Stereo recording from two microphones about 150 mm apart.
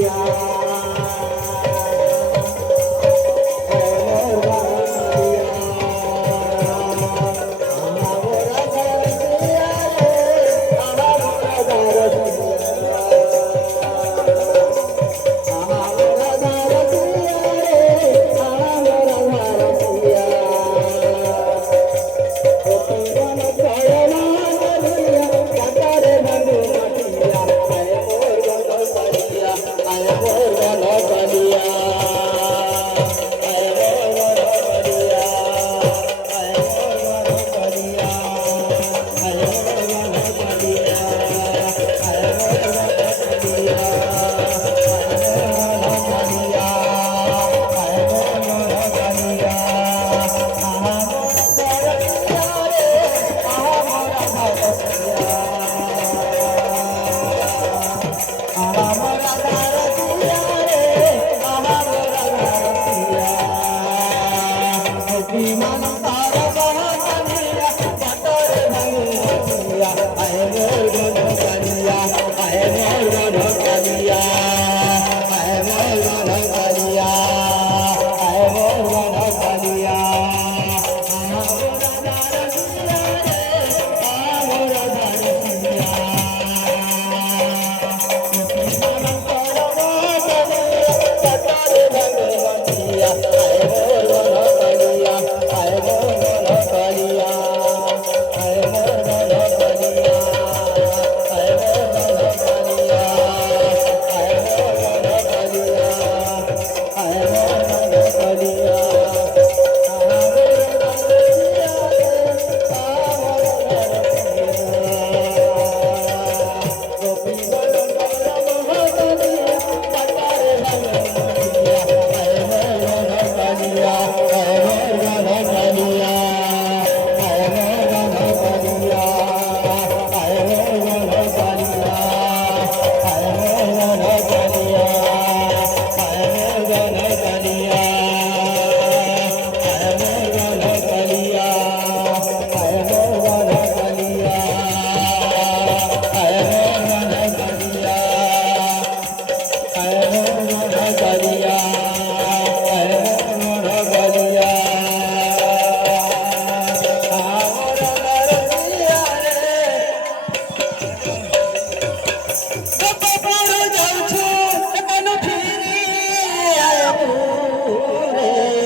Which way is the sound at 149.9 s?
35° left (ahead or behind).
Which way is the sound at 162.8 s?
40° left (ahead or behind).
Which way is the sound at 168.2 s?
30° left (ahead or behind).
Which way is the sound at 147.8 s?
35° left (ahead or behind).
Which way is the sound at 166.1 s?
35° left (ahead or behind).